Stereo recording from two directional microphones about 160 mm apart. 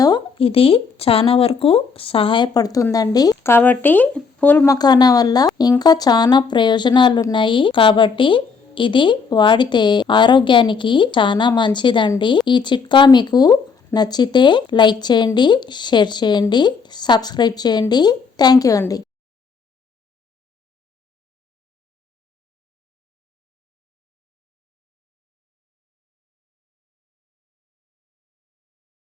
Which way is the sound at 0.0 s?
30° left (ahead or behind).